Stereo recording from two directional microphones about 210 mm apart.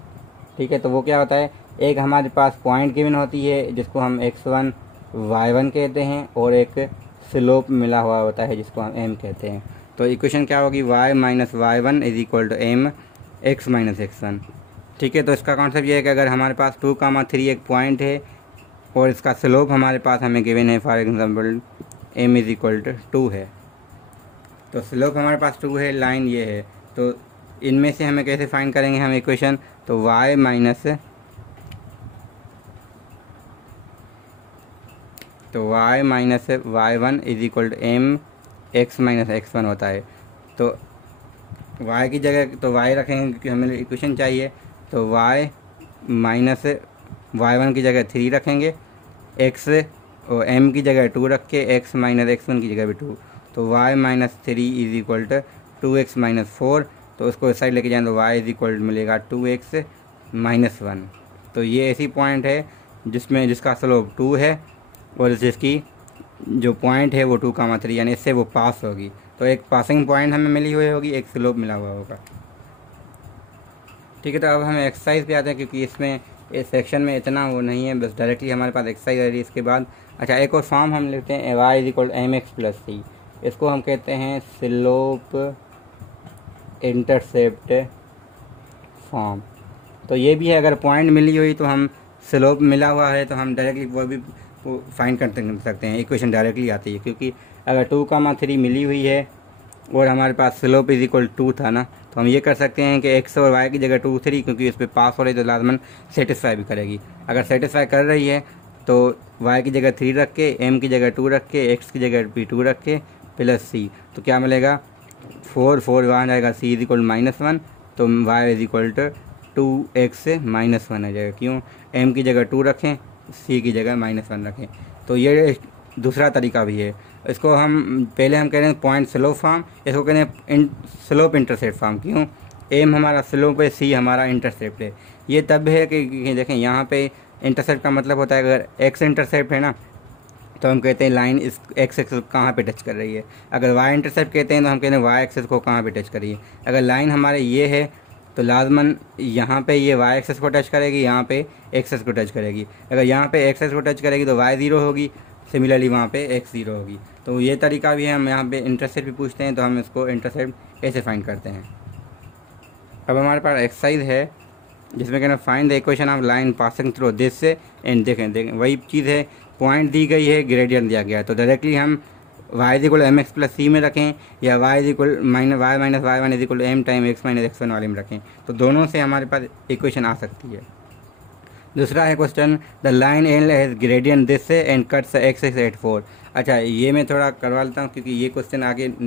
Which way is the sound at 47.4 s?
55° left (ahead or behind).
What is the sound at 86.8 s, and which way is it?
Speech, 25° left (ahead or behind).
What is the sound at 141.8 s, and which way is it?
Speech, 55° left (ahead or behind).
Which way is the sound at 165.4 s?
55° left (ahead or behind).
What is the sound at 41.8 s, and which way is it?
Speech, 50° left (ahead or behind).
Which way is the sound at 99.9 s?
45° left (ahead or behind).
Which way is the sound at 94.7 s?
50° left (ahead or behind).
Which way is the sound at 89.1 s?
20° left (ahead or behind).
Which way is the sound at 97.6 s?
30° left (ahead or behind).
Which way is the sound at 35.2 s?
50° left (ahead or behind).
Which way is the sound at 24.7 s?
50° left (ahead or behind).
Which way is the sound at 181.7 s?
55° left (ahead or behind).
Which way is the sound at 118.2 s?
50° left (ahead or behind).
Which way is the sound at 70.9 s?
55° left (ahead or behind).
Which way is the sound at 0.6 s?
25° left (ahead or behind).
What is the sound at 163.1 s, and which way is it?
Speech, 45° left (ahead or behind).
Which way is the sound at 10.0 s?
45° left (ahead or behind).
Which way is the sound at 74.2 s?
50° left (ahead or behind).